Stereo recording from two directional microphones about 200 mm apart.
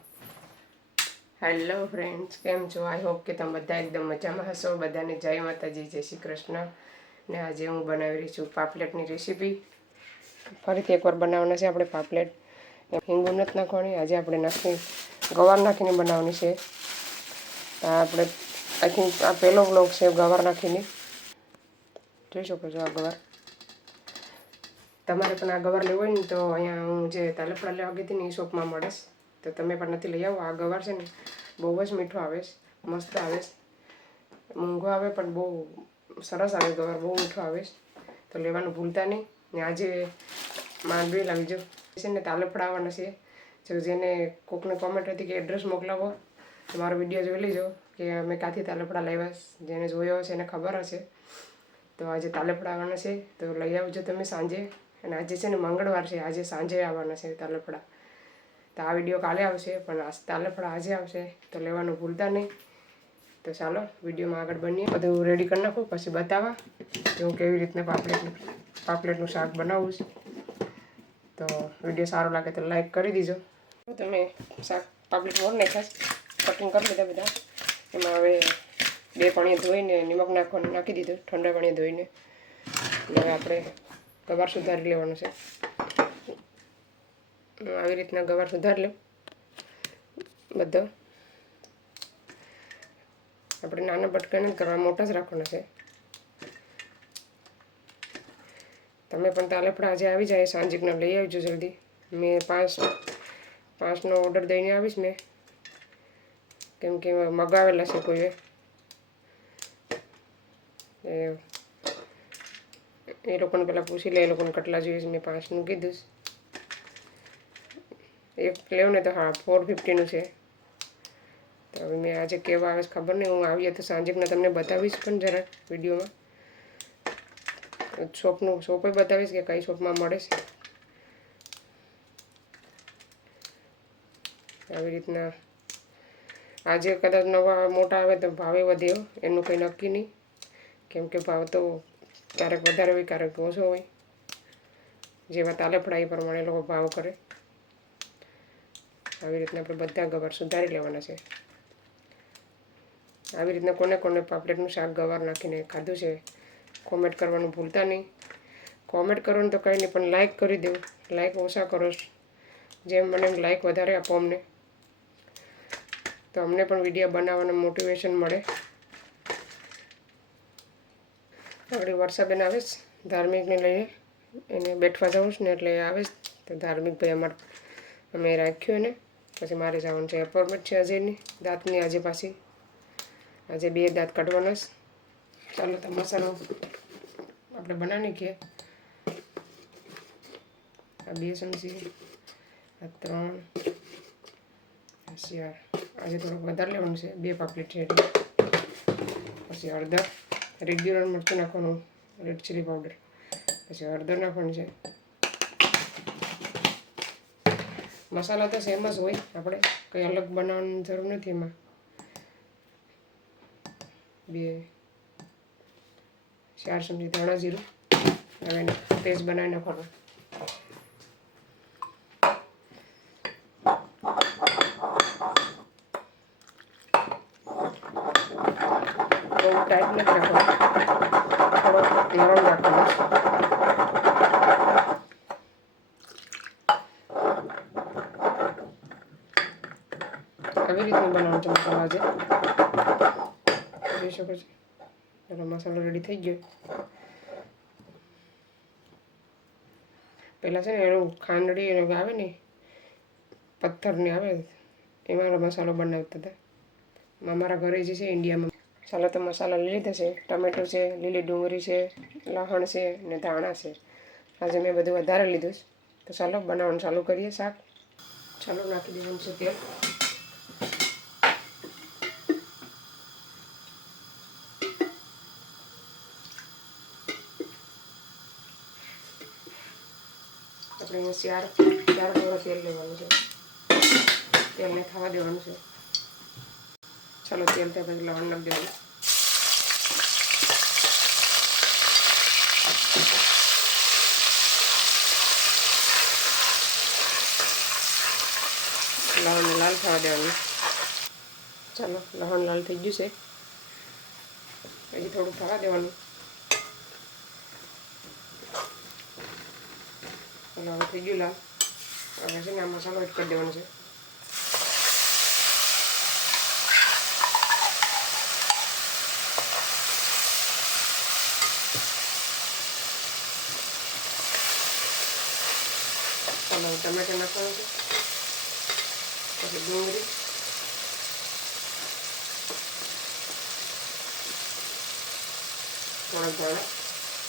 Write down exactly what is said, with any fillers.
Hello friends, કેમ છો? I hope કે તમે બધા એકદમ મજામાં હશો. બધાને જય માતાજી, જય શ્રી કૃષ્ણ. ને આજે હું બનાવી રહી છું પાપલેટની રેસીપી. ફરીથી એકવાર બનાવવાના છે આપણે પાપલેટ. હિંગુ નથી નાખવાની, આજે આપણે નાખી ગવાર નાખીને બનાવવાની છે. આપણે આઈ થિંક આ પહેલો વ્લોગ છે ગવાર નાખીને. જોઈ શકો છો આ ગવાર. તમારે પણ આ ગવાર લેવો હોય ને તો અહીંયા હું જે તાલપડા લેવા ગઈ હતી ને એ શોપમાં મળે, તો તમે પણ નથી લઈ આવો. આ ગવાર છે ને બહુ જ મીઠો આવે, મસ્ત આવે, મોંઘો આવે પણ બહુ સરસ આવે. ગવાર બહુ મીઠો આવે, તો લેવાનું ભૂલતા નહીં. ને આજે માંડવી લાવી જો છે ને તાલપડાવાના છે. જો જેને કોકને કોમેન્ટ હતી કે એડ્રેસ મોકલાવો, તો મારો વિડીયો જોઈ લેજો કે અમે ક્યાંથી તાલપડા લાવ્યા. જેને જોયો હશે એને ખબર હશે. તો આજે તાલપડા આવવાના છે, તો લઈ આવજો તમે સાંજે. અને આજે છે ને મંગળવાર છે, આજે સાંજે આવવાના છે તાલપડા. તો આ વિડીયો કાલે આવશે, પણ આ તાલપડા આજે આવશે, તો લેવાનું ભૂલતા નહીં. તો ચાલો વિડીયોમાં આગળ બનીએ. બધું રેડી કરી નાખું, પછી બતાવવા કે હું કેવી રીતના પાપલેટનું પાપલેટનું શાક બનાવું છું. તો વિડીયો સારો લાગે તો લાઈક કરી દીજો. તમે શાક પાપલેટ મોર નાખ્યા, કટિંગ કરી લીધા બધા. એમાં હવે બે પાણી ધોઈને નિમક નાખવાનું નાખી દીધું, ઠંડા પાણી ધોઈને. હવે આપણે ગવાર સુધારી લેવાનું છે. આવી રીતના ગવાર સુધારી લઉં બધો. આપણે નાના બટકા નથી કરવા, મોટા જ રાખવાના છે. તમે પણ તાલપડા આજે આવી જાય, સાંજેકના લઈ આવજો જલ્દી. મેં પાંચ પાંચનો ઓર્ડર દઈને આવીશ મેં, કેમ કે મગાવેલા છે કોઈએ. એ લોકોને પહેલાં પૂછી લે એ લોકોને કેટલા જોઈએ છે. મેં પાંચનું કીધું. એક લેવું ને તો હા ફોર ફિફ્ટીનું છે. તો હવે મેં આજે કેવા આવે ખબર નહીં. હું આવીએ તો સાંજેકના તમને બતાવીશ પણ જરાક વિડીયોમાં. શોપનું શોપે બતાવીશ કે કઈ શોપમાં મળે છે. આવી રીતના આજે કદાચ નવા મોટા આવે તો ભાવે વધ્યો, એનું કંઈ નક્કી નહીં. કેમ કે ભાવ તો ક્યારેક વધારે હોય, ક્યારેક ઓછો હોય. જેવા તાલપડા એ પ્રમાણે લોકો ભાવ કરે. આવી રીતના આપણે બધા ગવાર સુધારી લેવાના છે. આવી રીતના કોને કોને પાપલેટનું શાક ગવાર નાખીને ખાધું છે, કોમેન્ટ કરવાનું ભૂલતા નહીં. કોમેન્ટ કરવાનું તો કંઈ નહીં, પણ લાઈક કરી દેવું. લાઈક ઓછા કરો, જેમ મને એમ લાઈક વધારે આપો અમને, તો અમને પણ વિડીયો બનાવવાનું મોટિવેશન મળે. આપણી વર્ષાબેન આવે છે ધાર્મિકને લઈને, એને બેઠવા જવું છે ને એટલે આવે છે. તો ધાર્મિક ભાઈ અમારે અમે રાખ્યો એને, પછી મારે જવાનું છે અપોઇન્ટમેન્ટ છે અજયની દાંતની આજે પાછી, આજે બે દાંત કાઢવાના છે. ચાલો તો મસાલો આપણે બનાવી નાખીએ. આ બે ચમચી, આ ત્રણ, ચાર, આજે થોડુંક વધારે લેવાનું છે, બે પાપલેટ છે એટલે. પછી હળદર, રેગ્યુલર મરચું નાખવાનું, રેડ ચીલી પાવડર, પછી હળદર નાખવાનું છે. મસાલા તો સેમ જ હોય, આપણે કંઈ અલગ બનાવવાની જરૂર નથી એમાં. બે ચાર ચમચી ધાણા જીરું, હવે એને પેસ્ટ બનાવી નાખવાનું. બહુ ટાઈટ નથી રાખવાનું, થોડો નરમ રાખવાનું. આવી રીતનું બનાવવાનું છે મસાલો આજે, જોઈ શકો છો. ચાલો મસાલો રેડી થઈ ગયો. પહેલાં છે ને એનું ખાંડડી એનો આવે ને પથ્થરની આવે એમાં મસાલો બનાવતા હતા અમારા ઘરે જે છે ઇન્ડિયામાં. ચાલો તો મસાલા લઈ લીધા છે, ટમેટો છે, લીલી ડુંગળી છે, લસણ છે ને ધાણા છે. આજે મેં બધું વધારે લીધું છે. તો ચાલો બનાવવાનું ચાલુ કરીએ શાક. ચાલો નાખી દેવાનું છે તેલ. આપણે અહીંયા ચાર ચાર ડોરા તેલ લેવાનું છે, તેલને ખાવા દેવાનું છે. ચાલો તેલ ત્યાં પછી લવણ નાખી દેવાનું. લવણને લાલ થવા દેવાનું. ચાલો લવણ લાલ થઈ ગયું છે, પછી થોડું થવા દેવાનું. ચાલો હવે થઈ ગયું લાલ. હવે છે ને આ મસાલો એડ કરી દેવાનો છે. ચાલો ટમેટો નાખવાનું છે, પછી ડુંગળી, થોડા ધાણા,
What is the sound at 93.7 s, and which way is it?
Speech, 50° left (ahead or behind).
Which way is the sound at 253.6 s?
50° left (ahead or behind).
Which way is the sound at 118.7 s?
50° left (ahead or behind).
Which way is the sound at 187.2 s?
50° left (ahead or behind).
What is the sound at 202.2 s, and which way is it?
Speech, 55° left (ahead or behind).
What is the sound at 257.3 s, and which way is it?
Speech, 50° left (ahead or behind).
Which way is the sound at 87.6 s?
55° left (ahead or behind).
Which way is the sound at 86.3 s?
40° left (ahead or behind).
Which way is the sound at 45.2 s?
Centre (ahead or behind).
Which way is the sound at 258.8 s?
5° left (ahead or behind).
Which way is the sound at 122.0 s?
50° left (ahead or behind).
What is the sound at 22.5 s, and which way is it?
Speech, centre (ahead or behind).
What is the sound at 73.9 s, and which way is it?
Speech, 40° right (ahead or behind).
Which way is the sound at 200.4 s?
50° left (ahead or behind).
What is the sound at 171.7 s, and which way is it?
Speech, 50° left (ahead or behind).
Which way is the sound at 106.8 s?
50° left (ahead or behind).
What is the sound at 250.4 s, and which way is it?
Speech, 50° left (ahead or behind).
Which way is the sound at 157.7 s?
50° left (ahead or behind).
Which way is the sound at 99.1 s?
50° left (ahead or behind).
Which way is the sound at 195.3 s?
55° left (ahead or behind).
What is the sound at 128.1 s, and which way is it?
Speech, 50° left (ahead or behind).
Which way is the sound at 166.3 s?
50° left (ahead or behind).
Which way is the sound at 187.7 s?
55° left (ahead or behind).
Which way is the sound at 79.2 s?
35° right (ahead or behind).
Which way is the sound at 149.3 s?
50° left (ahead or behind).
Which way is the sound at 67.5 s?
5° left (ahead or behind).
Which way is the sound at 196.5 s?
55° left (ahead or behind).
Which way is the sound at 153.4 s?
50° left (ahead or behind).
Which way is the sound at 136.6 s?
50° left (ahead or behind).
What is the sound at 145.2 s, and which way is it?
Speech, 50° left (ahead or behind).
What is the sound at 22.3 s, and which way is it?
Speech, centre (ahead or behind).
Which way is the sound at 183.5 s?
50° left (ahead or behind).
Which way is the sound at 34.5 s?
5° right (ahead or behind).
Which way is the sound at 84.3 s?
45° left (ahead or behind).